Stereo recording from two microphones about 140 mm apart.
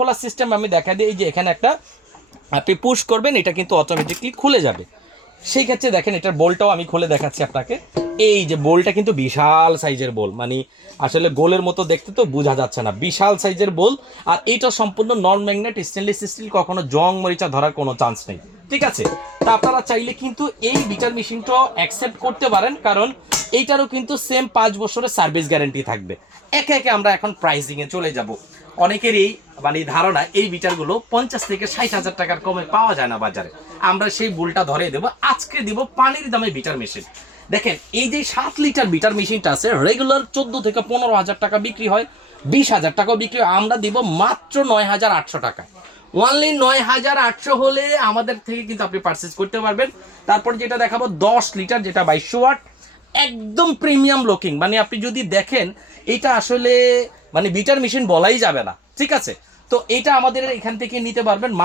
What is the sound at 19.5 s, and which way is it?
Speech, 35° right (ahead or behind).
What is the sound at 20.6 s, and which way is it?
Speech, 30° right (ahead or behind).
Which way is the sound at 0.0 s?
45° right (ahead or behind).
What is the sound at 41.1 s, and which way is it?
Speech, 40° right (ahead or behind).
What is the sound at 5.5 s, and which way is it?
Speech, 30° right (ahead or behind).